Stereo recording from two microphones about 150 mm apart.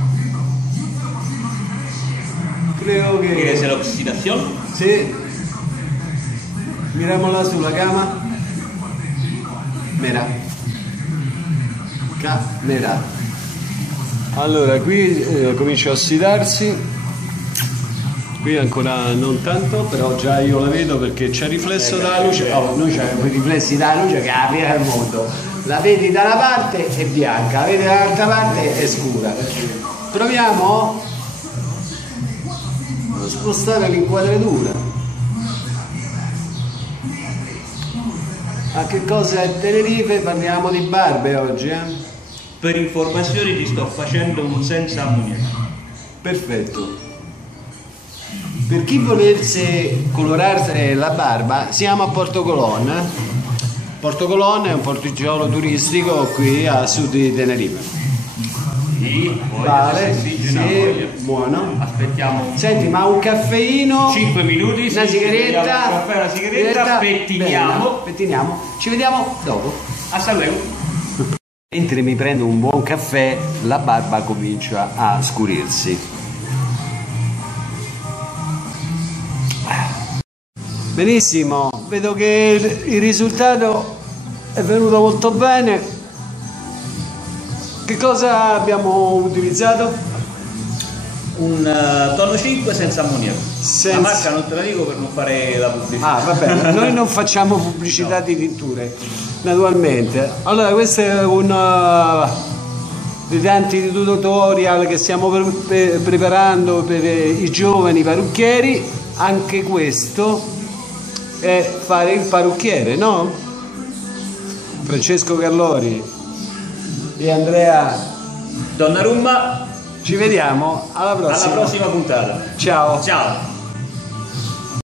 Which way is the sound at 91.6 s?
20° left (ahead or behind).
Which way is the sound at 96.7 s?
5° right (ahead or behind).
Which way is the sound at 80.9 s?
Centre (ahead or behind).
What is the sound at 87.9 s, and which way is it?
A man's voice, centre (ahead or behind).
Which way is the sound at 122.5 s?
Centre (ahead or behind).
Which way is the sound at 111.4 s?
5° right (ahead or behind).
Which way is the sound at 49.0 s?
10° right (ahead or behind).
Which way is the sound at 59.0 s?
15° right (ahead or behind).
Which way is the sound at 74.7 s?
15° right (ahead or behind).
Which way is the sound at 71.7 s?
10° right (ahead or behind).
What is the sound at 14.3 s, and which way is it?
A man's voice, 25° right (ahead or behind).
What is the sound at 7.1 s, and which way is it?
A man's voice, 15° right (ahead or behind).